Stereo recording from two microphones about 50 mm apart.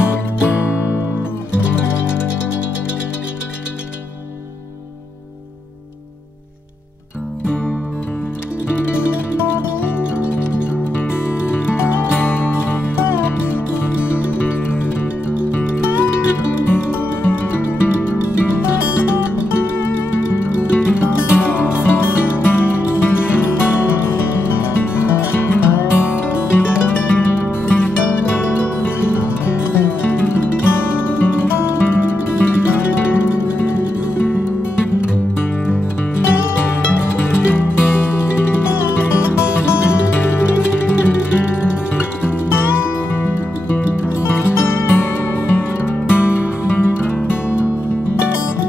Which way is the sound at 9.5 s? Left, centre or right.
Left.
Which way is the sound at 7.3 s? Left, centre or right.
Left.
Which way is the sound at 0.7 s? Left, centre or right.
Left.